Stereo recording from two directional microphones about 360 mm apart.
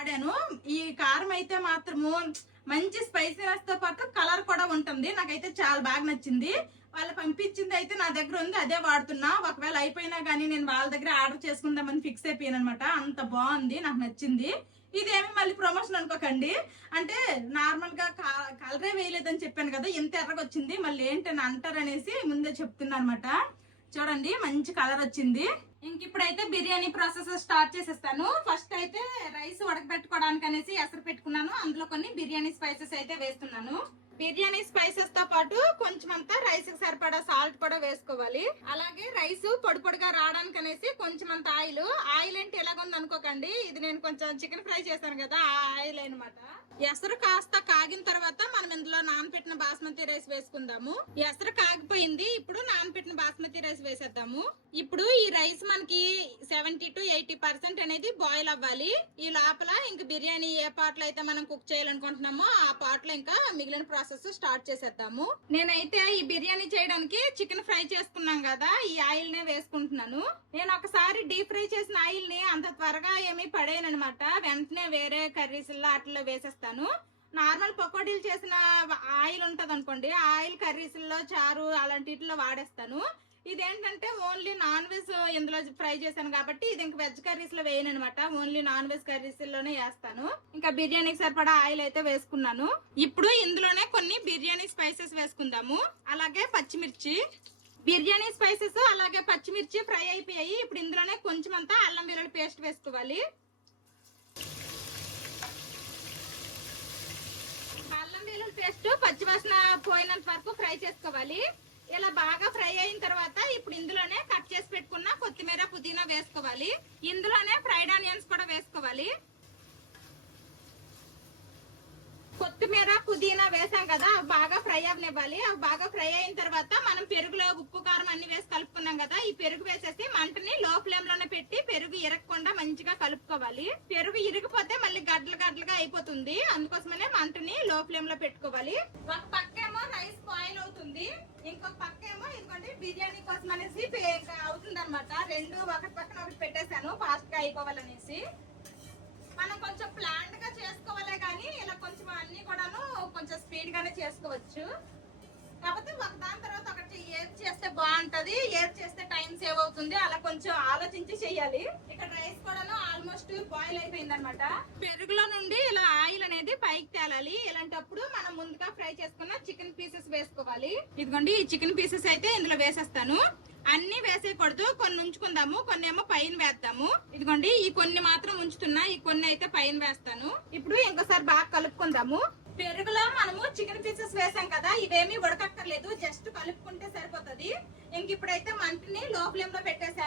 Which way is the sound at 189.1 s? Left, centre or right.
Centre.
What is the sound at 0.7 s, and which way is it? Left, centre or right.
A woman's voice, centre.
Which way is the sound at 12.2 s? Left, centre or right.
Centre.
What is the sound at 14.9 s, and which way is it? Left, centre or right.
A woman's voice, centre.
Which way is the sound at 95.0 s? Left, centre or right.
Centre.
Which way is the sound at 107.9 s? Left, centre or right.
Centre.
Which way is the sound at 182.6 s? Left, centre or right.
Centre.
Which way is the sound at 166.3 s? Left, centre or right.
Centre.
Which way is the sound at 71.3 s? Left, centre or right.
Centre.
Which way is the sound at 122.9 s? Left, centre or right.
Centre.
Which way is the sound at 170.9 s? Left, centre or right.
Centre.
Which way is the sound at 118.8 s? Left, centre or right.
Centre.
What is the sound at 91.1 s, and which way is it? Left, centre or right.
A woman's voice, centre.